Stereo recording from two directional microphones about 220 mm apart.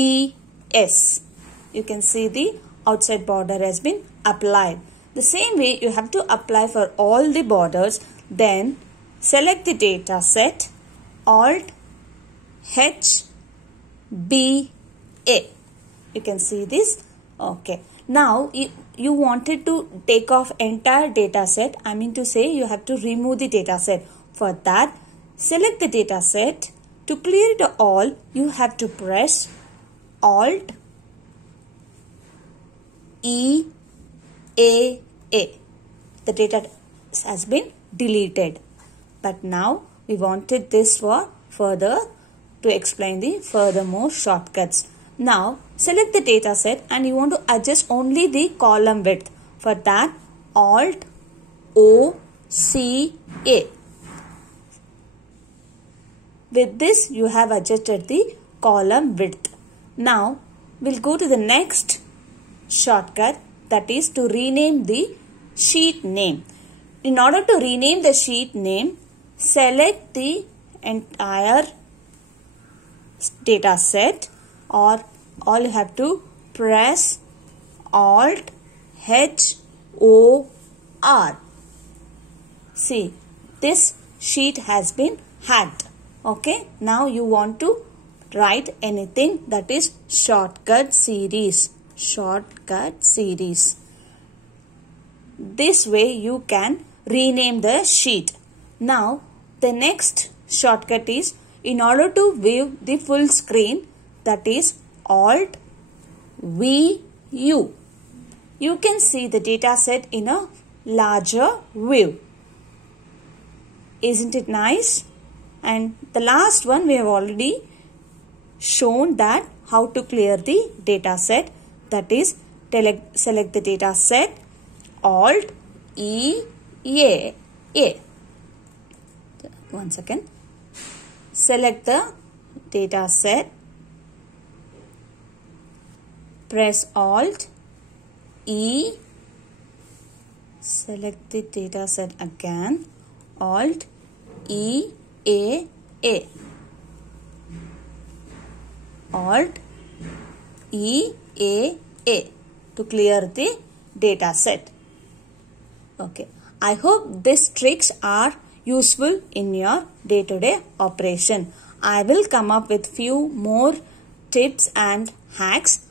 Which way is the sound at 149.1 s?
40° left (ahead or behind).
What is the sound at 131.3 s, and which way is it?
A woman's voice, 35° left (ahead or behind).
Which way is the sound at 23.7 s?
30° left (ahead or behind).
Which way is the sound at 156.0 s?
35° left (ahead or behind).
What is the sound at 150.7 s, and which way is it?
A woman's voice, 40° left (ahead or behind).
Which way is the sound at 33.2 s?
35° left (ahead or behind).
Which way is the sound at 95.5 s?
30° left (ahead or behind).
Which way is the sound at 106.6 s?
35° left (ahead or behind).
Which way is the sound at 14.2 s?
35° left (ahead or behind).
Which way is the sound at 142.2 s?
35° left (ahead or behind).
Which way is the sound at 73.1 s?
25° left (ahead or behind).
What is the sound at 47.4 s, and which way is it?
A woman's voice, 35° left (ahead or behind).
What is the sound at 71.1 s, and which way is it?
A woman's voice, 30° left (ahead or behind).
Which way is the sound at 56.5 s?
35° left (ahead or behind).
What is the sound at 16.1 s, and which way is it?
A woman's voice, 30° left (ahead or behind).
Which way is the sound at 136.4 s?
35° left (ahead or behind).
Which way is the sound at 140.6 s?
35° left (ahead or behind).